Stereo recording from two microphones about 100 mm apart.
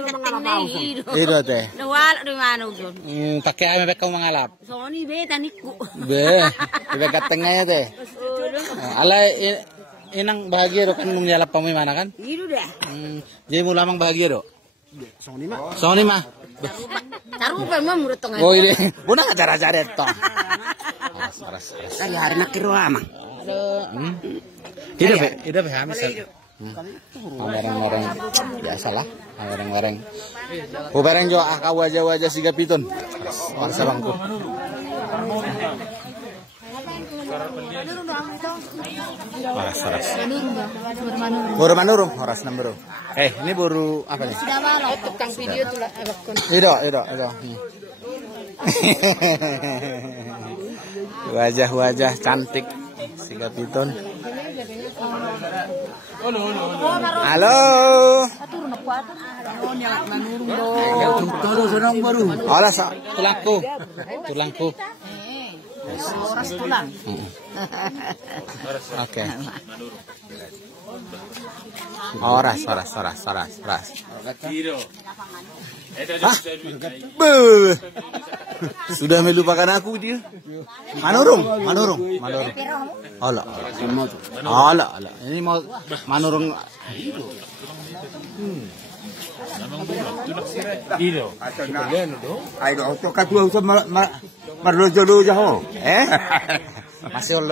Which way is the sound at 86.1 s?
75° right (ahead or behind).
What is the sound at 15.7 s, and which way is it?
A man's voice, 70° right (ahead or behind).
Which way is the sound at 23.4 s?
90° right.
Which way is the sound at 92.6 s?
25° right (ahead or behind).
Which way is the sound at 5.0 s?
15° right (ahead or behind).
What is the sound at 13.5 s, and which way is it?
A man's voice, 85° right.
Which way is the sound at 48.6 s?
20° right (ahead or behind).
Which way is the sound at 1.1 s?
40° right (ahead or behind).